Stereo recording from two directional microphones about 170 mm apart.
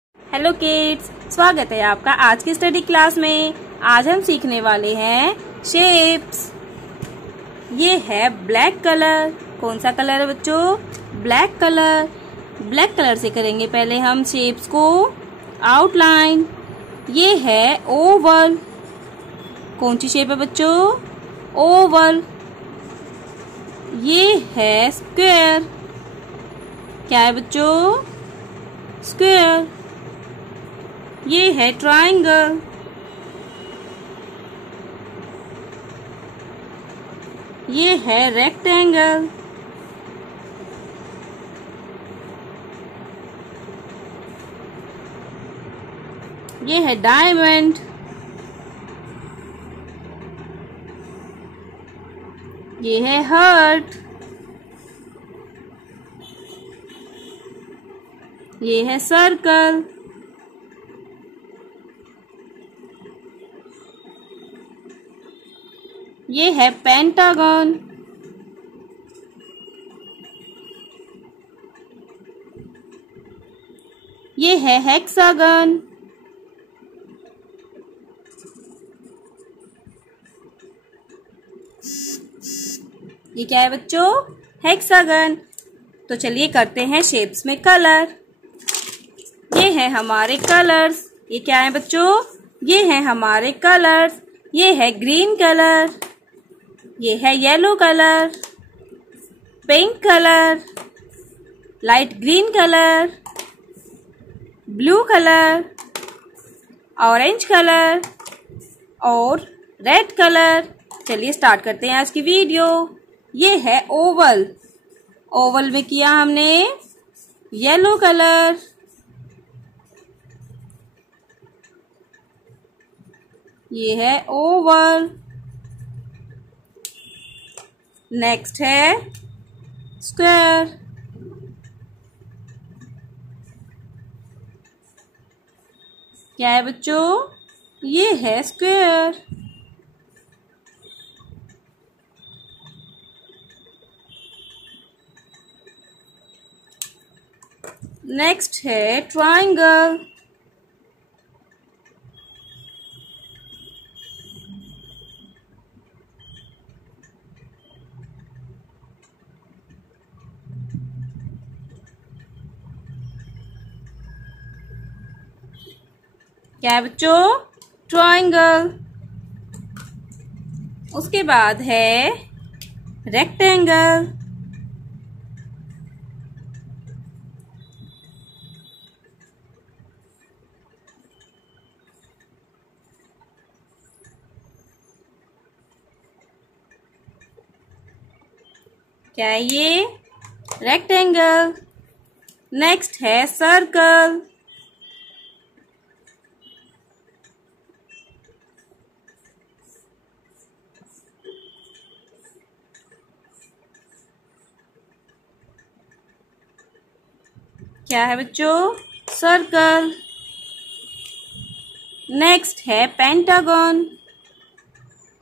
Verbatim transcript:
Hello kids, स्वागत है आपका आज की स्टडी क्लास में। आज हम सीखने वाले हैं शेप्स। ये है ब्लैक कलर। कौन सा कलर है बच्चों? Black colour. ब्लैक कलर से करेंगे पहले हम शेप्स को आउटलाइन। ये है ओवल। कौन सी शेप है बच्चों? ओवल। ये है स्क्वायर। क्या है बच्चों? स्क्वायर। ये है ट्रायंगल। ये है रेक्टेंगल। ये है डायमंड। ये है हार्ट। ये है सर्कल। ये है पेंटागन। ये है हेक्सागन। ये क्या है बच्चों? हेक्सागन। तो चलिए करते हैं शेप्स में कलर। ये है हमारे कलर्स। ये क्या है बच्चों? ये है हमारे कलर्स। ये है ग्रीन कलर। ये है yellow colour, pink colour, light green colour, blue colour, orange colour और रेड कलर। चलिए स्टार्ट करते हैं आज की वीडियो। ये है ओवल। ओवल में किया हमने येलो कलर, ये है ओवल। नेक्स्ट है स्क्वायर। क्या है बच्चों? ये है स्क्वायर। नेक्स्ट है ट्रायंगल। क्या है बच्चों? ट्रायंगल। उसके बाद है रेक्टेंगल। क्या है ये? रेक्टेंगल। नेक्स्ट है सर्कल। क्या है बच्चों? सर्कल। नेक्स्ट है पेंटागन।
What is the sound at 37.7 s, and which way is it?
Speech, 25° right (ahead or behind).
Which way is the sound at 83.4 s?
20° right (ahead or behind).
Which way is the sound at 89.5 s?
5° right (ahead or behind).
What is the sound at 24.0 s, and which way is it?
Speech, 30° right (ahead or behind).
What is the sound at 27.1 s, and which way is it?
Speech, 30° right (ahead or behind).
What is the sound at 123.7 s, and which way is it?
Speech, 25° right (ahead or behind).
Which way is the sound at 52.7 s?
25° right (ahead or behind).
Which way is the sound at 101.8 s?
10° right (ahead or behind).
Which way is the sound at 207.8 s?
10° right (ahead or behind).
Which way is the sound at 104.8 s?
10° right (ahead or behind).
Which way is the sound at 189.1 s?
10° right (ahead or behind).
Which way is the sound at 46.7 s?
25° right (ahead or behind).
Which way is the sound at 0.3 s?
10° right (ahead or behind).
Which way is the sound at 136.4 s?
20° right (ahead or behind).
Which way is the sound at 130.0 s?
25° right (ahead or behind).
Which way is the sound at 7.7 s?
15° right (ahead or behind).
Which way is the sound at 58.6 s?
30° right (ahead or behind).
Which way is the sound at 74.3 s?
30° right (ahead or behind).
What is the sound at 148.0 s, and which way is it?
A woman's voice, 10° right (ahead or behind).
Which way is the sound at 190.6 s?
10° left (ahead or behind).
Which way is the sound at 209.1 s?
5° left (ahead or behind).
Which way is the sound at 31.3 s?
35° right (ahead or behind).